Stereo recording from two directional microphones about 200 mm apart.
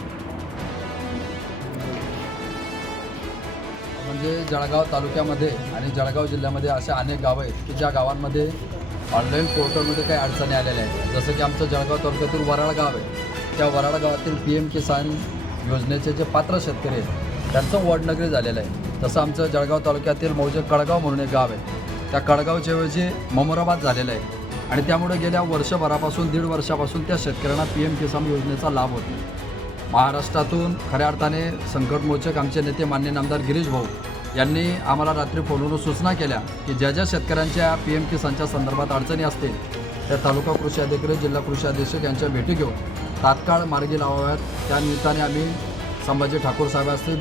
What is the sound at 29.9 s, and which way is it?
Speech, 5° left (ahead or behind).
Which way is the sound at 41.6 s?
20° left (ahead or behind).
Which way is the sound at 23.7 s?
5° left (ahead or behind).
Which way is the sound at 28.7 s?
5° left (ahead or behind).